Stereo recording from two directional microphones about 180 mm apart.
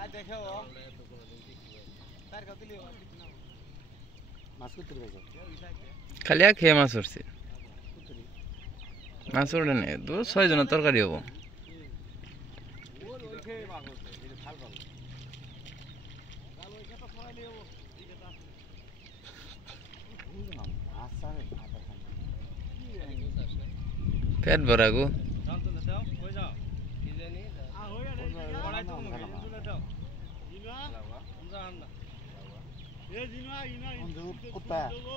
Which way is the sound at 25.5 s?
70° left (ahead or behind).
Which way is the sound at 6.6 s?
10° left (ahead or behind).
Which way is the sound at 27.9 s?
40° left (ahead or behind).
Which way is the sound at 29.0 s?
60° left (ahead or behind).